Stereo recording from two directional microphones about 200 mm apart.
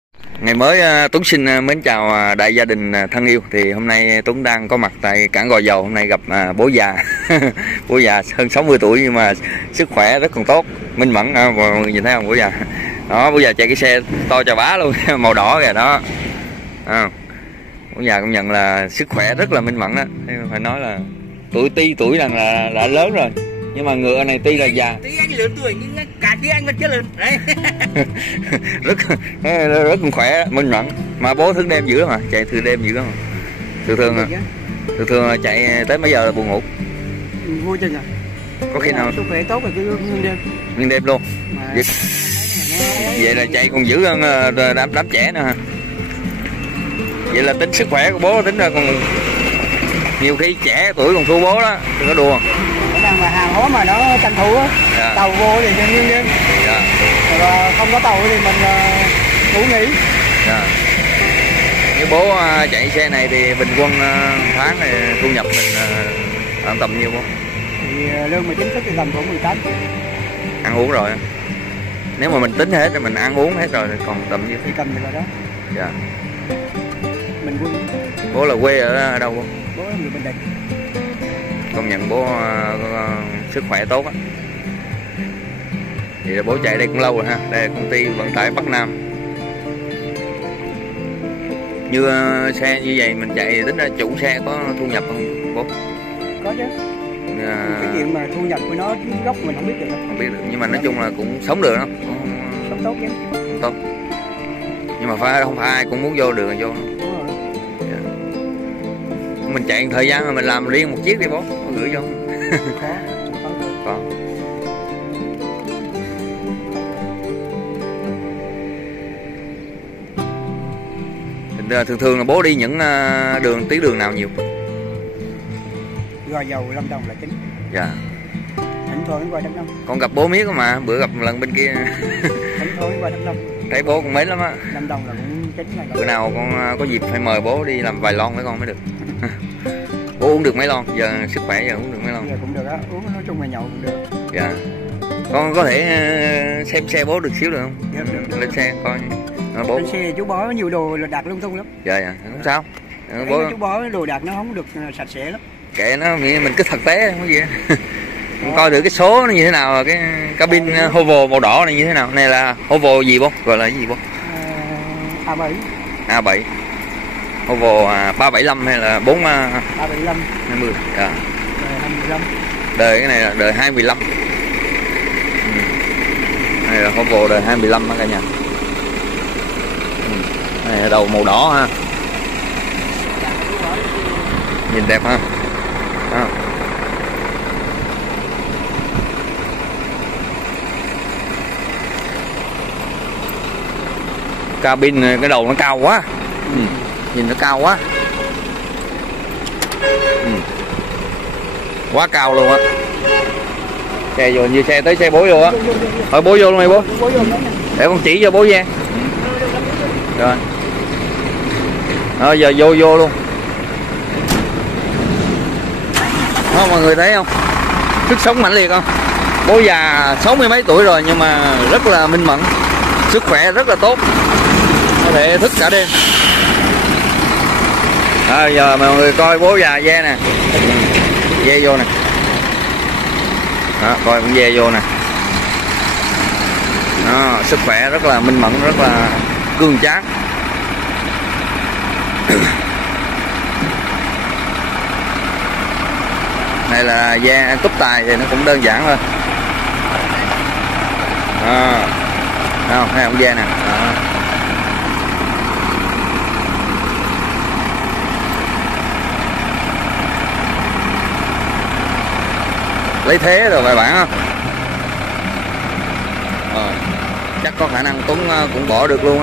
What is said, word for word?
Ngày mới Tuấn xin mến chào đại gia đình thân yêu. Thì hôm nay Tuấn đang có mặt tại cảng Gò Dầu. Hôm nay gặp bố già bố già hơn sáu mươi tuổi nhưng mà sức khỏe rất còn tốt, minh mẫn. Mọi người nhìn thấy không, bố già đó, bố già chạy cái xe to chà bá luôn màu đỏ kìa đó. À, bố già công nhận là sức khỏe rất là minh mẫn đó. Phải nói là tuổi ti tuổi rằng là đã lớn rồi nhưng mà ngựa này tuy là già, tí anh lớn tuổi nhưng cả tí anh vẫn chưa lớn đấy. rất rất khỏe, minh mẫn. Mà bố thức đêm dữ lắm mà, chạy từ đêm dữ lắm mà. Thường thường thường thường chạy tới mấy giờ là buồn ngủ? Vô chừng à. Có khi nào sức khỏe tốt rồi cứ nguyên đêm. Nguyên đêm luôn. Mà... Vậy... vậy là chạy còn dữ hơn đám đám trẻ nữa hả? Vậy là tính sức khỏe của bố tính ra còn nhiều khi trẻ tuổi còn thua bố đó, đừng có đùa. Mà hàng hóa mà nó tranh thủ á, dạ. Tàu vô thì nguyên đêm, dạ. Rồi không có tàu thì mình uh, ngủ nghỉ. Dạ. Như bố uh, chạy xe này thì bình quân uh, tháng này thu nhập mình uh, tầm nhiêu bố? Thì uh, lương mà chính thức thì tầm khoảng mười tám. Ăn uống rồi. Nếu mà mình tính hết thì mình ăn uống hết rồi thì còn tầm nhiêu? Thì cầm thì là đó. Dạ. Bình quân. Bố là quê ở đâu bố? Bố ở người Bình Định. Công nhận bố uh, uh, sức khỏe tốt á. Thì là bố chạy đây cũng lâu rồi ha. Đây là công ty vận tải Bắc Nam. Như uh, xe như vậy mình chạy tính ra chủ xe có thu nhập không bố? Có chứ. Uh, cái chuyện mà thu nhập của nó gốc mình không biết được. Không biết được nhưng mà nói chung là cũng sống được đó. Sống tốt chứ. Tốt. Nhưng mà phải không phải ai cũng muốn vô đường vô. Mình chạy thời gian mà mình làm riêng một chiếc đi bố, có gửi vô. Có, có. Thường thường là bố đi những đường tuyến đường nào nhiều? Gò Dầu, Lâm Đồng là chính. Dạ. Thỉnh thoảng qua Đắk Nông. Con gặp bố miết mà, bữa gặp lần bên kia. Thỉnh thoảng qua Đắk Nông. Thấy bố cũng mến lắm á. Lâm Đồng là cũng chính là. Bữa nào con có dịp phải mời bố đi làm vài lon với con mới được. Bố uống được mấy lon? Giờ sức khỏe giờ uống được mấy lon? Giờ cũng được á, uống nói chung là nhậu cũng được. Dạ. Con có thể xem xe bố được xíu được không? Được, được, được. Lên xe coi. À, bố. Lên xe chú bó nhiều đồ là đặt lung tung lắm. Dạ dạ, không sao. À, bố... Chú bó đồ đặt nó không được sạch sẽ lắm. Kệ nó, mình cứ thực tế không có gì. Mình coi được cái số nó như thế nào, cái cabin Hovo màu đỏ này như thế nào. Này là Hovo gì bố? Gọi là cái gì bố? A bảy. A bảy. Hovo ba bảy lăm hay là bốn ba bảy lăm hai mươi. Dạ. Đời hai mươi lăm. Đời cái này là đời hai mươi lăm. Ừ. Này là Hovo đời hai mươi lăm đó cả nhà. Ừ. Này là đầu màu đỏ ha. Nhìn đẹp ha. À. Cabin cái đầu nó cao quá. Ừ. Nhìn nó cao quá. Ừ. Quá cao luôn á. Xe vô như xe tới xe bố vô á. Thôi bố vô luôn đi bố. Để con chỉ cho bố nha. Rồi. Rồi giờ vô vô luôn. Không mọi người thấy không? Sức sống mãnh liệt không? Bố già sáu mươi mấy tuổi rồi nhưng mà rất là minh mẫn. Sức khỏe rất là tốt. Có thể thức cả đêm. À, giờ mọi người coi bố già ve nè, ve vô nè, đó, coi cũng ve vô nè, đó, sức khỏe rất là minh mẫn, rất là cương tráng. Này là ve túc tài thì nó cũng đơn giản thôi. À, không, thấy không ve nè. Đó. Lấy thế rồi vài bạn không? Ờ, chắc có khả năng Tuấn cũng bỏ được luôn á.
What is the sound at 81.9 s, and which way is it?
Speech, centre (ahead or behind).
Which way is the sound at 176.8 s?
10° left (ahead or behind).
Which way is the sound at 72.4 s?
10° right (ahead or behind).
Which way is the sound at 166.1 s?
10° right (ahead or behind).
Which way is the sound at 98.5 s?
15° right (ahead or behind).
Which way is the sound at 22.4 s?
30° right (ahead or behind).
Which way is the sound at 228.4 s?
10° right (ahead or behind).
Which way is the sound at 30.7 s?
10° right (ahead or behind).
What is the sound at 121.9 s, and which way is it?
Speech, 10° right (ahead or behind).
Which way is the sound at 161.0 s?
30° right (ahead or behind).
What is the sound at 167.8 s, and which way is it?
Speech, 10° right (ahead or behind).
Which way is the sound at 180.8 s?
25° left (ahead or behind).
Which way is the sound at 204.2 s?
Centre (ahead or behind).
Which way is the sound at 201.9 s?
20° right (ahead or behind).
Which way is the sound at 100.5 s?
5° right (ahead or behind).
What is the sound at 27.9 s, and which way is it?
A man's voice, 25° right (ahead or behind).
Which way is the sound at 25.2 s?
60° right (ahead or behind).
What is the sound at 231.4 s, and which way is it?
Speech, 15° right (ahead or behind).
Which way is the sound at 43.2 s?
20° right (ahead or behind).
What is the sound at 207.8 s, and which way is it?
Speech, 5° right (ahead or behind).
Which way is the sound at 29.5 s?
15° left (ahead or behind).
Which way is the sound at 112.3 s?
5° right (ahead or behind).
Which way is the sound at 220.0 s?
20° right (ahead or behind).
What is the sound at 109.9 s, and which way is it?
Speech, centre (ahead or behind).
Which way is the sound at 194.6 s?
Centre (ahead or behind).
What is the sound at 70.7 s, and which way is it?
Speech, 5° right (ahead or behind).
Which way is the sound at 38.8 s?
15° right (ahead or behind).